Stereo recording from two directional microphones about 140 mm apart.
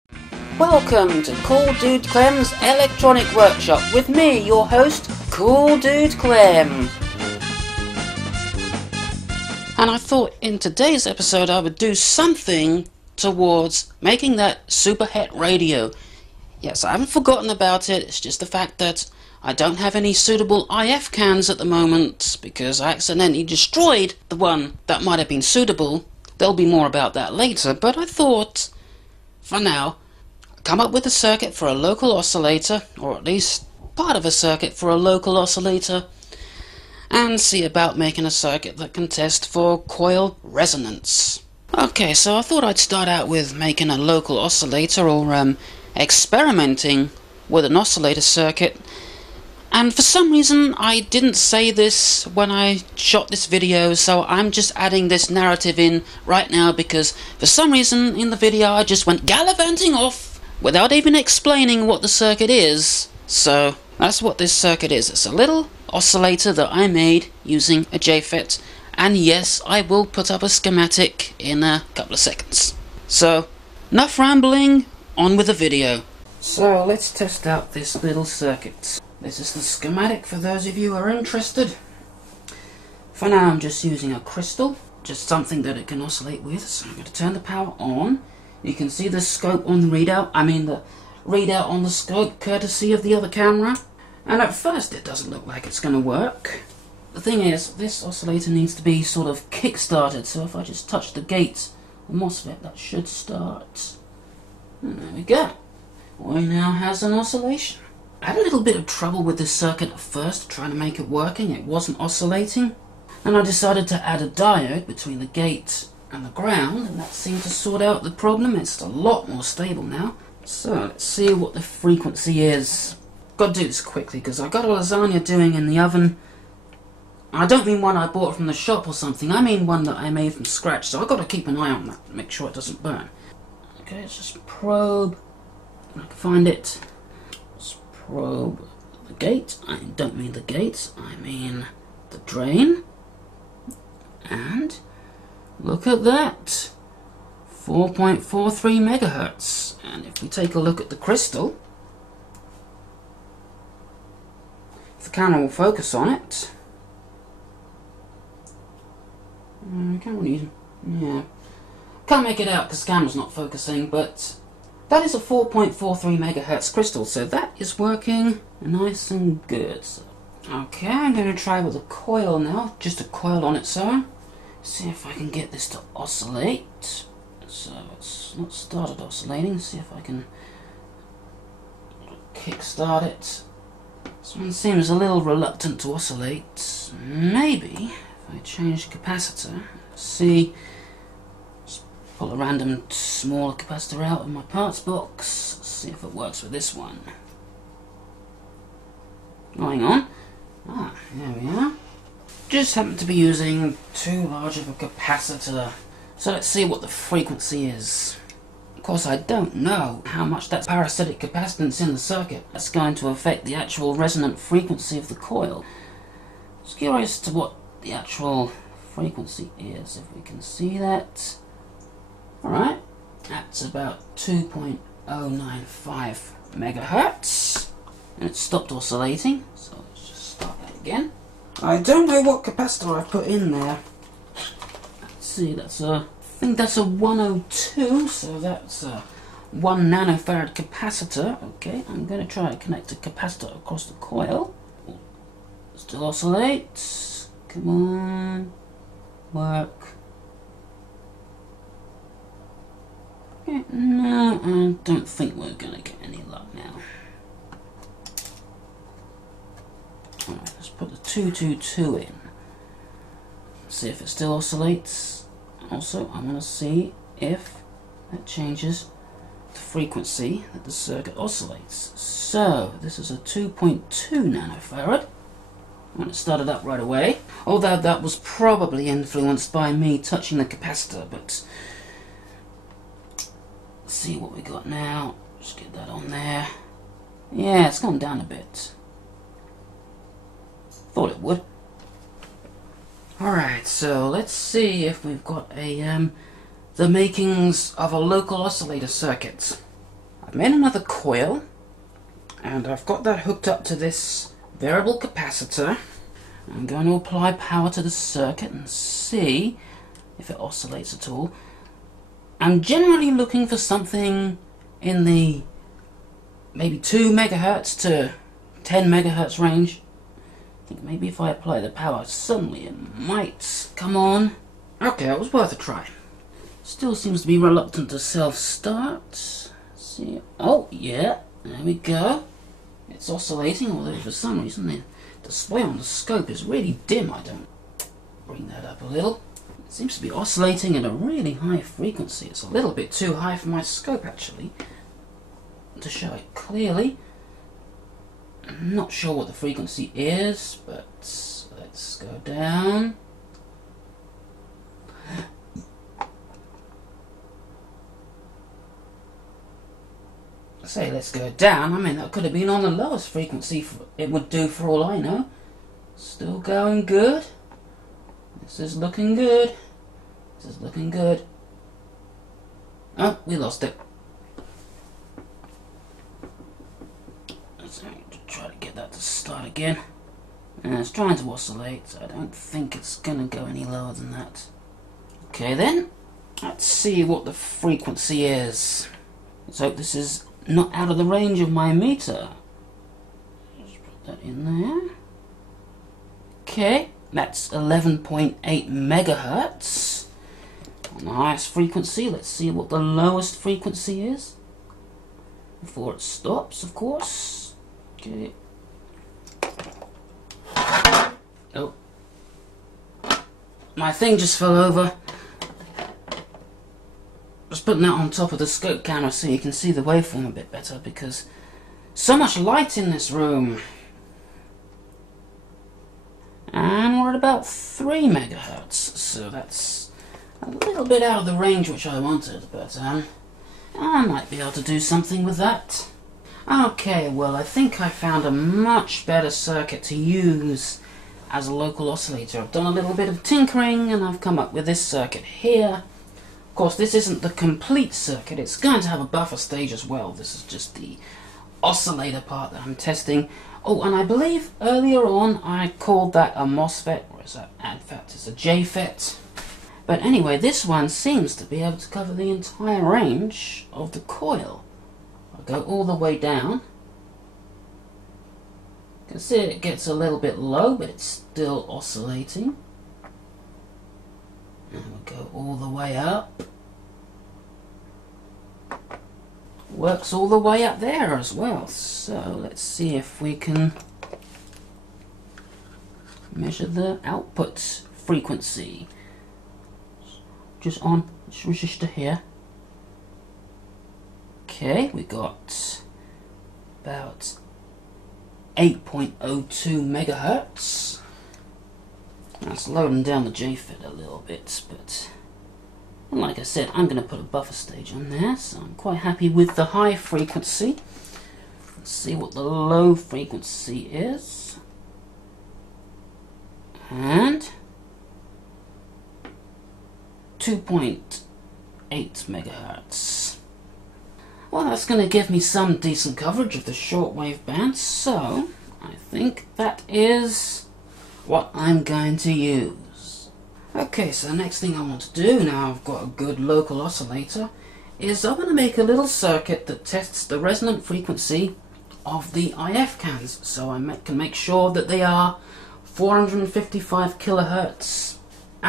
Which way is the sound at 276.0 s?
5° left (ahead or behind).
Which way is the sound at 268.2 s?
5° left (ahead or behind).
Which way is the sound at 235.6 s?
10° left (ahead or behind).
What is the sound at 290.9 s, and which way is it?
Speech, 10° left (ahead or behind).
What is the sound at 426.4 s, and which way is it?
Speech, centre (ahead or behind).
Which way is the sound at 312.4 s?
5° left (ahead or behind).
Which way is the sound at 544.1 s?
5° right (ahead or behind).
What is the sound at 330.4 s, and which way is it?
Speech, 5° left (ahead or behind).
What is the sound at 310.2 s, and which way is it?
Speech, 5° left (ahead or behind).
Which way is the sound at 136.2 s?
5° left (ahead or behind).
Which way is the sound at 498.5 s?
5° left (ahead or behind).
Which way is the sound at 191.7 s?
5° left (ahead or behind).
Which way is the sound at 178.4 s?
5° left (ahead or behind).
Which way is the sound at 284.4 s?
10° left (ahead or behind).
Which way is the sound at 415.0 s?
35° left (ahead or behind).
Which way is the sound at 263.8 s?
5° left (ahead or behind).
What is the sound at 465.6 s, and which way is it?
Speech, centre (ahead or behind).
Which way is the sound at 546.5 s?
10° right (ahead or behind).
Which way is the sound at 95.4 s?
Centre (ahead or behind).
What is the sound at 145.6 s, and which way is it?
Speech, centre (ahead or behind).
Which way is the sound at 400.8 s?
Centre (ahead or behind).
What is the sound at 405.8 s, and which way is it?
Speech, centre (ahead or behind).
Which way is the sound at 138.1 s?
5° left (ahead or behind).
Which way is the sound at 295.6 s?
Centre (ahead or behind).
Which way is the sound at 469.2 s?
Centre (ahead or behind).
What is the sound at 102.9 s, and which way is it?
Speech, 5° left (ahead or behind).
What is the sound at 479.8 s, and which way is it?
Speech, centre (ahead or behind).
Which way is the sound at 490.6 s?
5° left (ahead or behind).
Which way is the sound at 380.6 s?
5° left (ahead or behind).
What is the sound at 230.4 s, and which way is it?
Speech, 5° left (ahead or behind).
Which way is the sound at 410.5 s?
30° left (ahead or behind).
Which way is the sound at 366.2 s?
Centre (ahead or behind).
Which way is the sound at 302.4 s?
5° right (ahead or behind).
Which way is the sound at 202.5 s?
5° right (ahead or behind).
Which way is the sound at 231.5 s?
10° right (ahead or behind).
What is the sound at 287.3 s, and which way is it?
Speech, 5° left (ahead or behind).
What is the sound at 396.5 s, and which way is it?
Speech, centre (ahead or behind).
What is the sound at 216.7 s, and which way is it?
Speech, 10° left (ahead or behind).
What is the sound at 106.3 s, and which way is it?
Speech, centre (ahead or behind).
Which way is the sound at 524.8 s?
10° right (ahead or behind).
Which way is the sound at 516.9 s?
5° left (ahead or behind).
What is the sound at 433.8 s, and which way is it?
Speech, 5° right (ahead or behind).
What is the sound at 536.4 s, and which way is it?
Speech, 10° right (ahead or behind).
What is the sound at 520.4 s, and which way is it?
Speech, 5° left (ahead or behind).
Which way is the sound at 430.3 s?
5° right (ahead or behind).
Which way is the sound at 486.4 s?
5° left (ahead or behind).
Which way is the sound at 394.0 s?
5° left (ahead or behind).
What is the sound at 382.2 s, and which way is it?
Speech, 5° left (ahead or behind).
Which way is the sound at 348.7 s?
5° left (ahead or behind).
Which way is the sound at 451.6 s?
Centre (ahead or behind).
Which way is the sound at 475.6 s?
5° right (ahead or behind).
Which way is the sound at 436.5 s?
10° right (ahead or behind).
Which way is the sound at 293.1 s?
5° right (ahead or behind).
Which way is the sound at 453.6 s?
Centre (ahead or behind).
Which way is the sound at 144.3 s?
Centre (ahead or behind).